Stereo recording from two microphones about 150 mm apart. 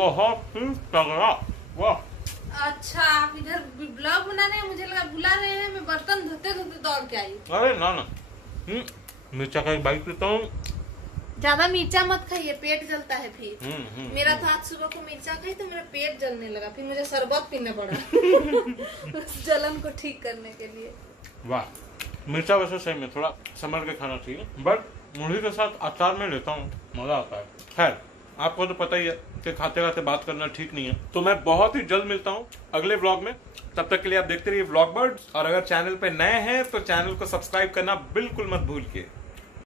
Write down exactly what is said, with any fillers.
बहुत ही तगड़ा। वाह। अच्छा आप इधर ब्लॉग बना रहे हैं, मुझे लगा बुला रहे हैं, मैं बर्तन धोते धोते दौड़ के आई। अरे ना ना, मिर्चा का एक बाइट लेता हूँ। ज्यादा मिर्चा मत खाइए, पेट जलता है फिर। हुँ, हुँ, मेरा तो आज सुबह को मिर्चा खाई तो मेरा पेट जलने लगा, फिर मुझे शरबत पीना पड़ा उस जलन को ठीक करने के लिए। वाह, मिर्चा वैसे सही में थोड़ा संभल के खाना चाहिए, बट मुढ़ी के साथ अचार में लेता हूँ, मजा आता है। खैर आपको तो पता ही है कि खाते खाते बात करना ठीक नहीं है, तो मैं बहुत ही जल्द मिलता हूँ अगले व्लॉग में। तब तक के लिए आप देखते रहिए व्लॉग बर्ड्स, और अगर चैनल पे नए हैं तो चैनल को सब्सक्राइब करना बिल्कुल मत भूलिए।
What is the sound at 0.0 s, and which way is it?
Speech, 10° left (ahead or behind).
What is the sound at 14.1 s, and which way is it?
A woman's voice, 90° right.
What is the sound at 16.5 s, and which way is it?
A woman's voice, 90° right.